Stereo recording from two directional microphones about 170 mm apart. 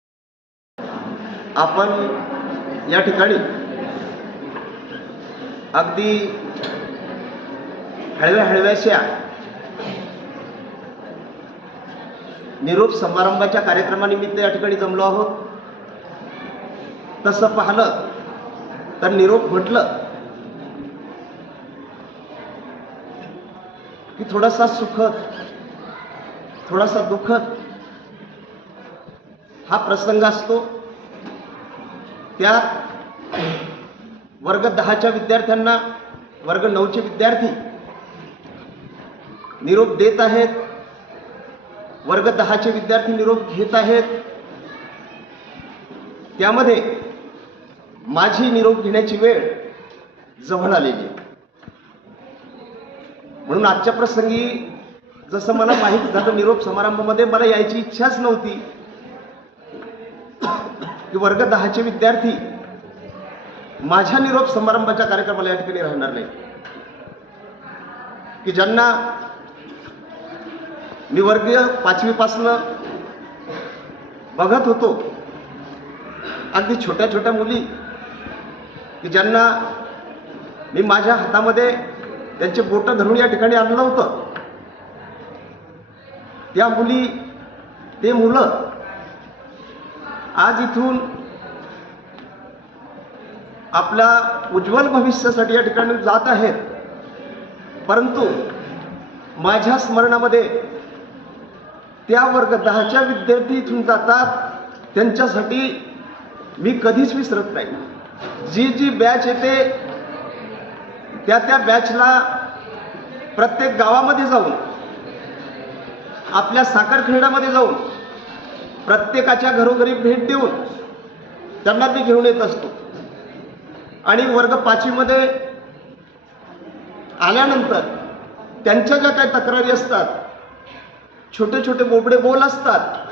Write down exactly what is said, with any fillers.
आपण या ठिकाणी अगदी हळव्या हळव्याशा निरोप समारंभाच्या कार्यक्रमानिमित्त या ठिकाणी जमलो आहोत. तसं पाहिलं तर निरोप म्हटलं की थोडासा सुखद, थोडासा दुःखद हा प्रसंग असतो. त्यात वर्ग दहाच्या विद्यार्थ्यांना वर्ग नऊचे विद्यार्थी निरोप देत आहेत, वर्ग दहाचे विद्यार्थी निरोप घेत आहेत. त्यामध्ये माझी निरोप घेण्याची वेळ जवळ आलेली आहे. म्हणून आजच्या प्रसंगी जसं मला माहीत झालं निरोप समारंभामध्ये मला यायची इच्छाच नव्हती की वर्ग दहाचे विद्यार्थी माझ्या निरोप समारंभाच्या कार्यक्रमाला या ठिकाणी राहणार नाही, की ज्यांना मी वर्ग पाचवीपासनं बघत होतो, अगदी छोट्या छोट्या मुली की ज्यांना मी माझ्या हातामध्ये त्यांचे बोटं धरून या ठिकाणी आणलं होतं, त्या मुली ते मुलं आज इथून आपल्या उज्ज्वल भविष्यासाठी या ठिकाणी जात आहेत. परंतु माझ्या स्मरणामध्ये त्या वर्ग दहाच्या विद्यार्थी इथून जातात, त्यांच्यासाठी मी कधीच विसरत नाही. जी जी बॅच येते त्या त्या बॅचला प्रत्येक गावामध्ये जाऊन, आपल्या साखरखेड्यामध्ये जाऊन, प्रत्येकाच्या घरोघरी भेट देऊन त्यांना मी घेऊन येत असतो. आणि वर्ग पाचवीमध्ये आल्यानंतर त्यांच्या ज्या काही तक्रारी असतात, छोटे छोटे बोबडे बोल असतात,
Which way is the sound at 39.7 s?
20° right (ahead or behind).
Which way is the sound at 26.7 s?
20° right (ahead or behind).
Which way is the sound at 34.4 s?
20° right (ahead or behind).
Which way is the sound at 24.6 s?
20° right (ahead or behind).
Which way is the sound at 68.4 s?
25° right (ahead or behind).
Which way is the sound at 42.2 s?
25° right (ahead or behind).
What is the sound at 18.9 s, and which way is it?
A man's voice, 20° right (ahead or behind).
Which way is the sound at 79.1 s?
25° right (ahead or behind).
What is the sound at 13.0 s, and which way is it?
A man's voice, 20° right (ahead or behind).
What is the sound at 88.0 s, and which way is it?
A man's voice, 20° right (ahead or behind).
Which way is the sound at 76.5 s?
20° right (ahead or behind).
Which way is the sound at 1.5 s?
20° right (ahead or behind).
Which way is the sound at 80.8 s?
25° right (ahead or behind).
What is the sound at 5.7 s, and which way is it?
A man's voice, 20° right (ahead or behind).